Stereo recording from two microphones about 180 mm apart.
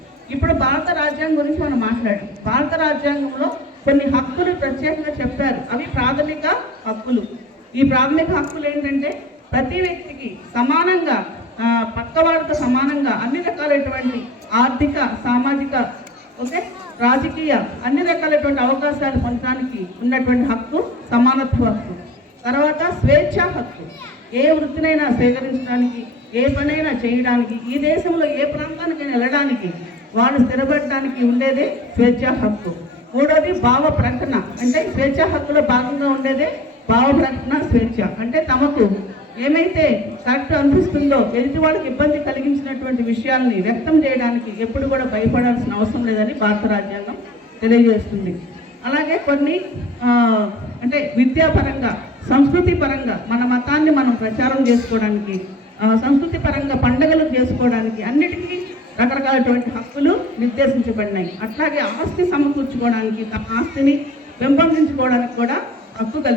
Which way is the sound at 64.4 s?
70° right (ahead or behind).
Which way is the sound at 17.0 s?
75° right (ahead or behind).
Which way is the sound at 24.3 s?
75° right (ahead or behind).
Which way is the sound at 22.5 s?
70° right (ahead or behind).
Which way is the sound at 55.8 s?
75° right (ahead or behind).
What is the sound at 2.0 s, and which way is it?
Speech, 75° right (ahead or behind).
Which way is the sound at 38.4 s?
85° right.